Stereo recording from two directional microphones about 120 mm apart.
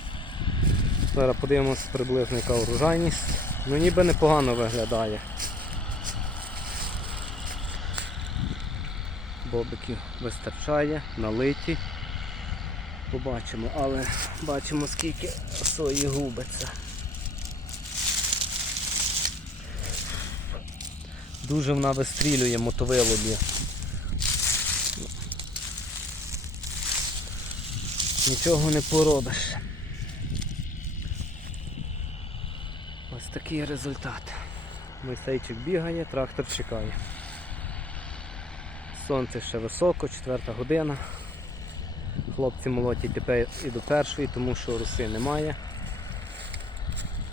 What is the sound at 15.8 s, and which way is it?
Speech, 10° right (ahead or behind).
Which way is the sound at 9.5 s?
10° right (ahead or behind).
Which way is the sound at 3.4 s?
20° left (ahead or behind).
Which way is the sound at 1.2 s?
10° left (ahead or behind).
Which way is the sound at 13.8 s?
30° right (ahead or behind).